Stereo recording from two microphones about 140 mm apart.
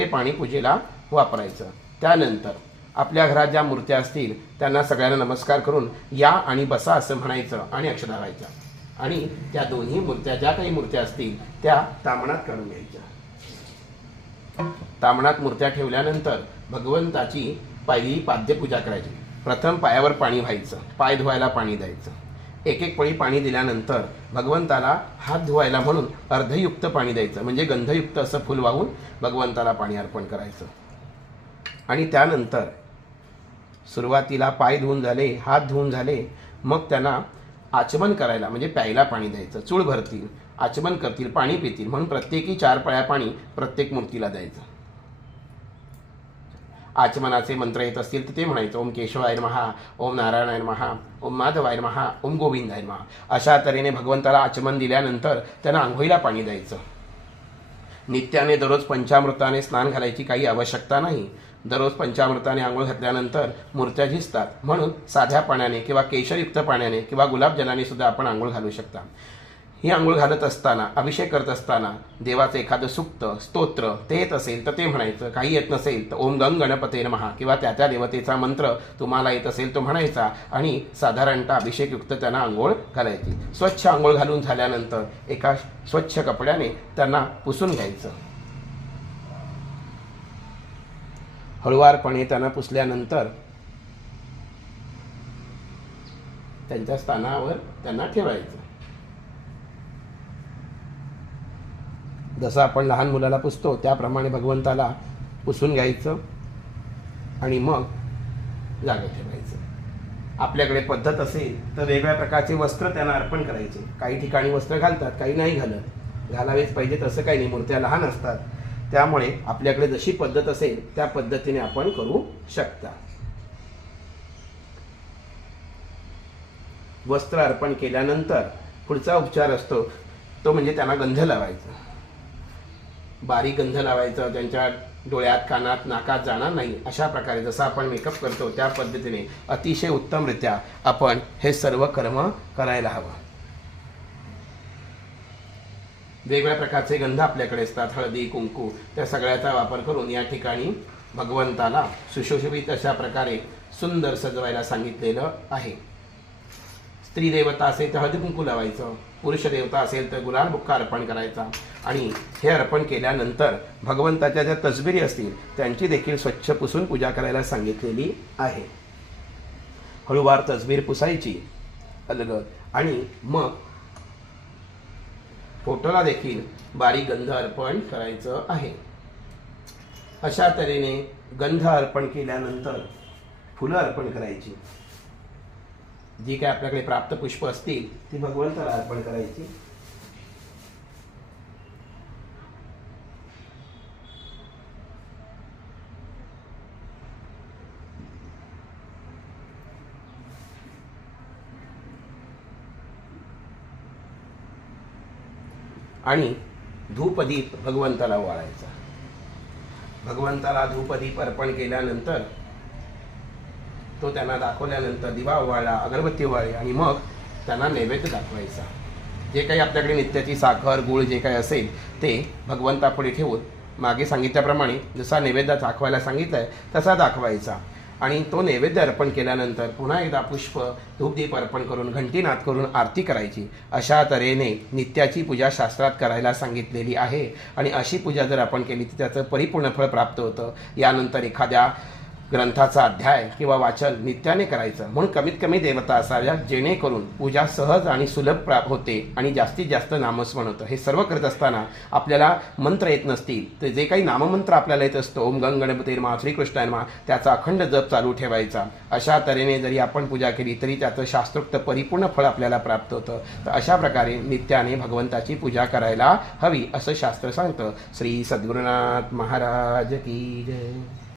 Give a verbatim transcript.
पाणी पूजेला वापरायचं। त्यानंतर आपल्या घरात ज्या मूर्त्या असतील त्यांना सगळ्यांना नमस्कार करून या आणि बसा असं म्हणायचं आणि अक्षता घालायचं आणि त्या दोन्ही मूर्त्या ज्या काही मूर्त्या असतील त्या तामणात काढून घ्यायच्या। तामणात मूर्त्या ठेवल्यानंतर भगवंताची पहिली पाद्यपूजा करायची। प्रथम पायावर पाणी व्हायचं, पाय धुवायला पाणी द्यायचं। एक एक पळी पाणी दिल्यानंतर भगवंताला हात धुवायला म्हणून अर्धयुक्त पाणी द्यायचं, म्हणजे गंधयुक्त असं फुल वाहून भगवंताला पाणी अर्पण करायचं। आणि त्यानंतर सुरुवातीला पाय धुवून झाले, हात धुवून झाले, मग त्यांना आचमन करायला म्हणजे प्यायला पाणी द्यायचं। चूळ भरतील, आचमन करतील, पाणी पितील म्हणून प्रत्येकी चार पळ्या पाणी प्रत्येक मूर्तीला द्यायचं। आचमनाचे मंत्र येत असतील तर ते म्हणायचं, ओम केशवाय नमः, ओम नारायणाय नमः, ओम माधवाय नमः, ओम गोविंदाय नमः। अशा तऱ्हेने भगवंताला आचमन दिल्यानंतर त्यांना आंघोळीला पाणी द्यायचं। नित्याने दररोज पंचामृताने स्नान घालायची काही आवश्यकता नाही। दररोज पंचामृताने आंघोळ घातल्यानंतर मूर्त्या झिजतात म्हणून साध्या पाण्याने किंवा केशरयुक्त पाण्याने किंवा गुलाबजलाने सुद्धा आपण आंघोळ घालू शकता। ही आंघोळ घालत असताना, अभिषेक करत असताना देवाचं एखादं सुक्त स्तोत्र ते येत असेल तर ते म्हणायचं, काही येत नसेल तर ओम गंग गणपते नमः किंवा त्या त्या देवतेचा मंत्र तुम्हाला येत असेल तो म्हणायचा आणि साधारणतः अभिषेकयुक्त त्यांना आंघोळ घालायची। स्वच्छ आंघोळ घालून झाल्यानंतर एका स्वच्छ कपड्याने त्यांना पुसून घ्यायचं। हळुवारपणे त्यांना पुसल्यानंतर त्यांच्या स्थानावर त्यांना ठेवायचं। जसं आपण लहान मुलाला पुसतो त्याप्रमाणे भगवंताला पुसून घ्यायचं आणि मग जागे ठेवायचं। आपल्याकडे पद्धत असेल तर वेगवेगळ्या प्रकारचे वस्त्र त्यांना अर्पण करायचे। काही ठिकाणी वस्त्र घालतात, काही नाही घालत, घालावेच पाहिजे तसं काही नाही, मूर्त्या लहान असतात, त्यामुळे आपल्याकडे जशी पद्धत असेल त्या पद्धतीने आपण करू शकता। वस्त्र अर्पण केल्यानंतर पुढचा उपचार असतो तो म्हणजे त्यांना गंध लावायचा। बारीक गंध लावायचं, त्यांच्या डोळ्यात, कानात, नाकात जाणार नाही अशा प्रकारे जसं आपण मेकअप करतो त्या पद्धतीने अतिशय उत्तमरित्या आपण हे सर्व कर्म करायला हवं। वेगवेगळ्या प्रकारचे गंध आपल्याकडे असतात, हळदी, कुंकू, त्या सगळ्याचा वापर करून या ठिकाणी भगवंताला सुशोभित अशा प्रकारे सुंदर सजवायला सांगितलेलं आहे। स्त्री देवता असेल तर हळदी कुंकू लावायचं, पुरुष देवता असेल तर गुलाल बुक्का अर्पण करायचा आणि हे अर्पण केल्यानंतर भगवंताच्या ज्या तसबिरी असतील त्यांची देखील स्वच्छ पुसून पूजा करायला सांगितलेली आहे। हळूवार तसबीर पुसायची अलगद आणि मग फोटोला देखील बारीक गंध अर्पण करायचं आहे। अशा तऱ्हेने गंध अर्पण केल्यानंतर फुलं अर्पण करायची। जी काय आपल्याकडे प्राप्त पुष्प असतील ती भगवंताला अर्पण करायची। आणि धूपदीप भगवंताला वाळायचा। भगवंताला धूपदीप अर्पण केल्यानंतर तो त्यांना दाखवल्यानंतर दिवा ओवाळला, अगरबत्ती ओवाळली आणि मग त्यांना नैवेद्य दाखवायचा। जे काही आपल्याकडे नित्याची साखर, गुळ जे काही असेल ते भगवंतापुढे ठेवून मागे सांगितल्याप्रमाणे जसा नैवेद्य दाखवायला सांगितलाय तसा दाखवायचा आणि तो नैवेद्य अर्पण केल्यानंतर पुन्हा एकदा पुष्प धूपदीप अर्पण करून घंटीनाद करून आरती करायची। अशा तऱ्हेने नित्याची पूजा शास्त्रात करायला सांगितलेली आहे आणि अशी पूजा जर आपण केली तर त्याचं परिपूर्ण फळ प्राप्त होतं। यानंतर एखाद्या ग्रंथाचा अध्याय किंवा वाचन नित्याने करायचं, म्हणून कमीत कमी देवता असाव्या जेणेकरून पूजा सहज आणि सुलभ प्राप्त होते आणि जास्तीत जास्त नामस्मरण होतं। हे सर्व करत असताना आपल्याला मंत्र येत नसतील तर जे काही नाममंत्र आपल्याला येत असतो, ओम गंग गणपते नमः, श्रीकृष्णाय नमः, त्याचा अखंड जप चालू ठेवायचा। अशा तऱ्हेने जरी आपण पूजा केली तरी त्याचं शास्त्रोक्त परिपूर्ण फळ आपल्याला प्राप्त होतं। तर अशा प्रकारे नित्याने भगवंताची पूजा करायला हवी असं शास्त्र सांगतं। श्री सद्गुरुनाथ महाराज की जय।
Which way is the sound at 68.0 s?
5° left (ahead or behind).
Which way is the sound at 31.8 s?
Centre (ahead or behind).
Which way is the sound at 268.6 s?
10° right (ahead or behind).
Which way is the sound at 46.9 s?
5° left (ahead or behind).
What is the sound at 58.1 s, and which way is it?
A man's voice, 5° left (ahead or behind).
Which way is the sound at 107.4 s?
25° left (ahead or behind).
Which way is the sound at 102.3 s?
30° left (ahead or behind).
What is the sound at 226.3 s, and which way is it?
Speech, centre (ahead or behind).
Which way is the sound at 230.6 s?
5° left (ahead or behind).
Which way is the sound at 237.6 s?
5° left (ahead or behind).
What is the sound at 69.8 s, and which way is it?
A man's voice, 5° left (ahead or behind).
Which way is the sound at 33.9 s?
Centre (ahead or behind).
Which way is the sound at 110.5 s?
15° left (ahead or behind).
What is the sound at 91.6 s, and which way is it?
Speech, 25° left (ahead or behind).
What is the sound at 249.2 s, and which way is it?
A man's voice, 10° left (ahead or behind).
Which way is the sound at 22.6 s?
Centre (ahead or behind).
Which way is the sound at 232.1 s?
Centre (ahead or behind).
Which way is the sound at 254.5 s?
5° left (ahead or behind).